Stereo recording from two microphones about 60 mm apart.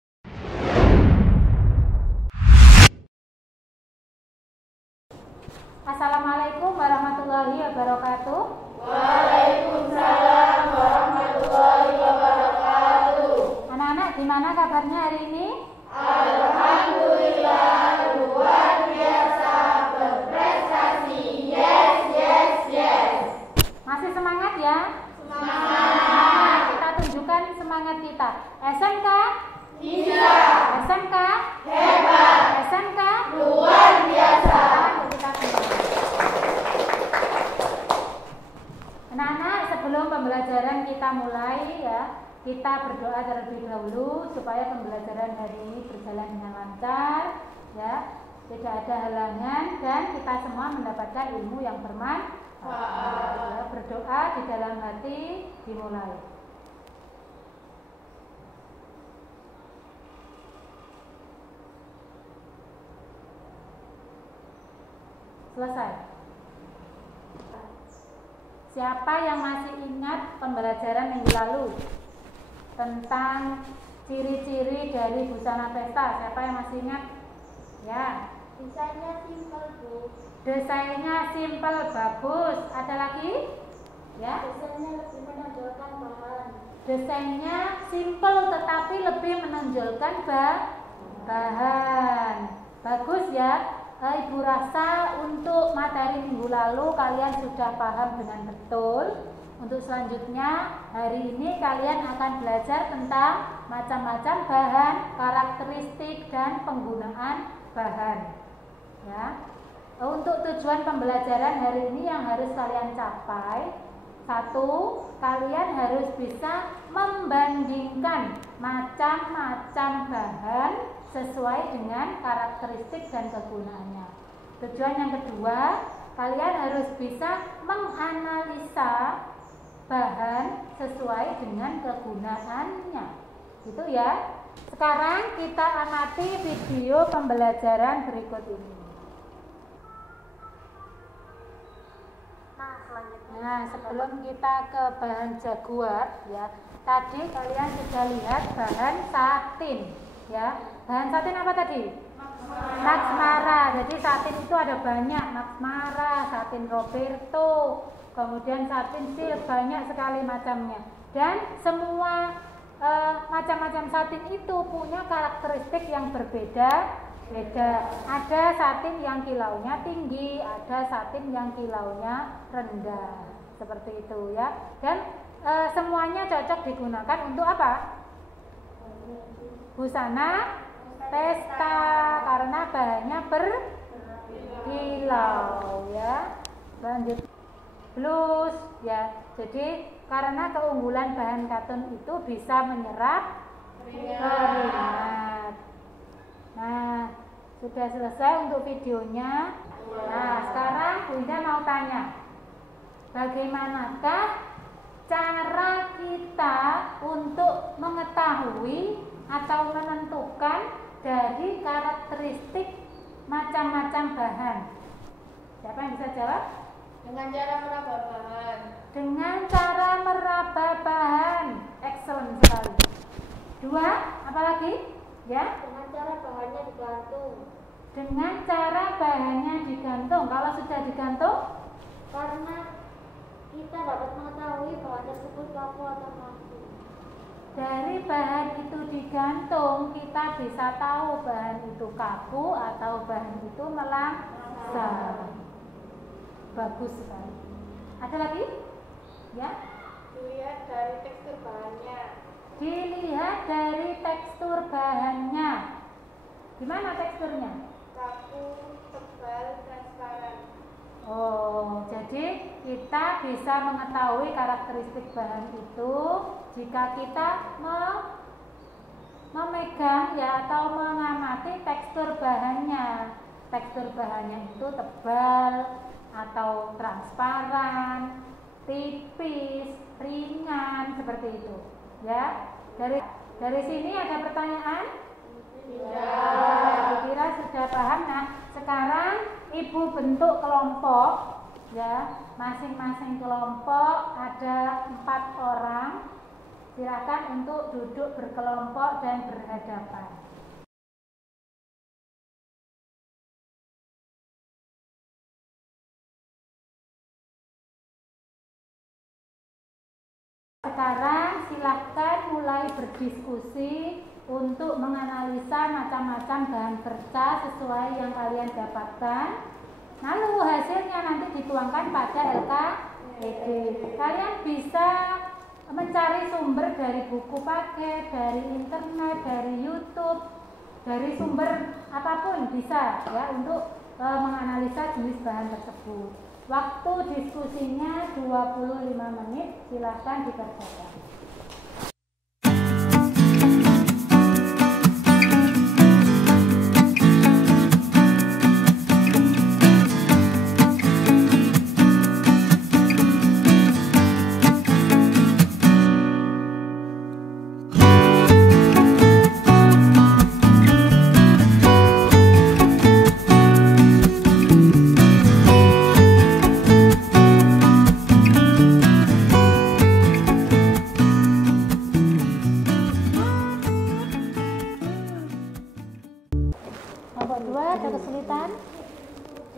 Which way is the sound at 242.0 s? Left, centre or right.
Left.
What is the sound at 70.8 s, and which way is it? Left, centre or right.
A woman's voice, left.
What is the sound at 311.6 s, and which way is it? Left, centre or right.
A woman's voice, left.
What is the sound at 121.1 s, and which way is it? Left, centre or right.
A woman's voice, left.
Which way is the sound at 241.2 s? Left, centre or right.
Left.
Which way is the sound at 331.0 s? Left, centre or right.
Centre.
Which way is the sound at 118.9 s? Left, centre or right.
Left.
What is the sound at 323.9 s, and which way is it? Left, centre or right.
A woman's voice, left.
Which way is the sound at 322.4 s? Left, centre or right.
Left.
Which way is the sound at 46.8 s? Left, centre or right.
Left.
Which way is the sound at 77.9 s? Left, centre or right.
Left.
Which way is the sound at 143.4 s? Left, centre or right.
Centre.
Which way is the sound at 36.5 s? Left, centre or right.
Centre.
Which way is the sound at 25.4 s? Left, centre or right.
Right.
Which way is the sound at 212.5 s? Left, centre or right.
Left.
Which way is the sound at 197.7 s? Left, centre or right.
Left.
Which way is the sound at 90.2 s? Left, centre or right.
Left.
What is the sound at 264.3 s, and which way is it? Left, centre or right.
A woman's voice, left.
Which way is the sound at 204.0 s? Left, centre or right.
Left.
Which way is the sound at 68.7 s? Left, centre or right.
Left.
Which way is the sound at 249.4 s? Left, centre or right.
Left.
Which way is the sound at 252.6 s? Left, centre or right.
Left.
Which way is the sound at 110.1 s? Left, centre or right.
Left.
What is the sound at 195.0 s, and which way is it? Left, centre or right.
Cattle, left.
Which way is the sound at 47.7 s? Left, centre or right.
Left.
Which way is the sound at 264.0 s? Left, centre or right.
Left.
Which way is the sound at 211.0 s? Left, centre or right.
Left.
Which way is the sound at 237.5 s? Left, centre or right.
Left.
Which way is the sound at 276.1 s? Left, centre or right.
Left.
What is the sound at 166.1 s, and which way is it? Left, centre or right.
A woman's voice, left.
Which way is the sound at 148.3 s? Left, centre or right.
Left.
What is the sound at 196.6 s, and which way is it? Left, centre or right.
Livestock, left.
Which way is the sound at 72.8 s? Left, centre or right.
Left.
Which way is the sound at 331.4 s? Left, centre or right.
Left.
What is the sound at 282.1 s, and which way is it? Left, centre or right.
A woman's voice, left.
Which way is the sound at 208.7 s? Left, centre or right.
Left.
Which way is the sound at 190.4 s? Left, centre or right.
Left.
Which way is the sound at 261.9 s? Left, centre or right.
Left.